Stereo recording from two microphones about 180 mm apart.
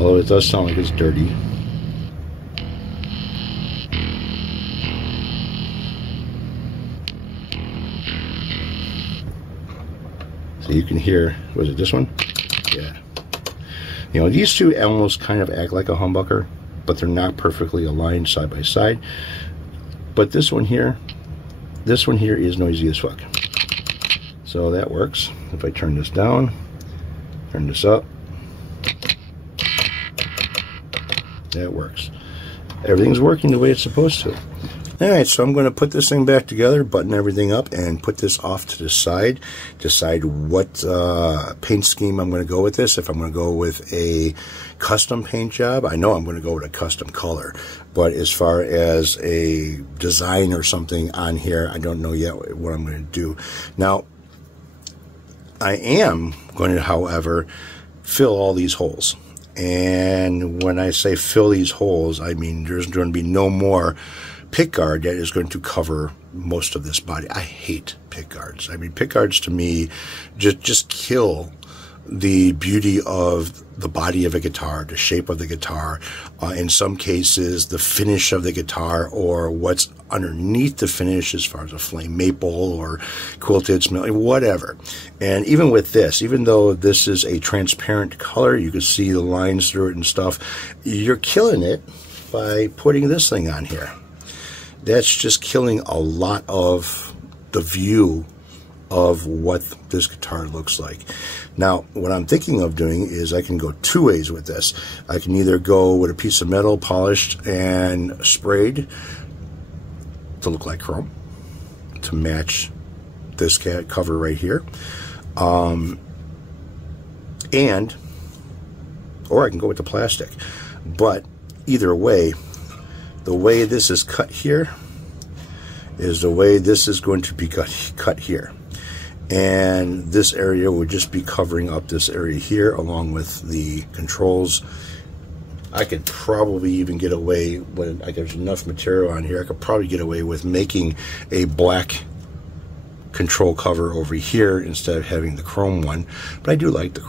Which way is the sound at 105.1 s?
20° left (ahead or behind).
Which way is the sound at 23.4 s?
50° right (ahead or behind).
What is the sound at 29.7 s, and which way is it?
Music, 45° right (ahead or behind).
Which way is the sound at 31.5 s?
40° left (ahead or behind).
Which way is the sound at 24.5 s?
30° left (ahead or behind).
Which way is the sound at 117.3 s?
15° left (ahead or behind).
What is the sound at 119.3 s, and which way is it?
Speech, 10° left (ahead or behind).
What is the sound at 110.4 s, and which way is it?
Speech, 10° left (ahead or behind).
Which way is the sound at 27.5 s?
20° left (ahead or behind).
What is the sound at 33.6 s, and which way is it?
Speech, 40° left (ahead or behind).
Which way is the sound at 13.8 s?
45° left (ahead or behind).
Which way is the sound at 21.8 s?
30° left (ahead or behind).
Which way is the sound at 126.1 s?
15° left (ahead or behind).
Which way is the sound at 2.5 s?
45° right (ahead or behind).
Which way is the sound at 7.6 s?
45° right (ahead or behind).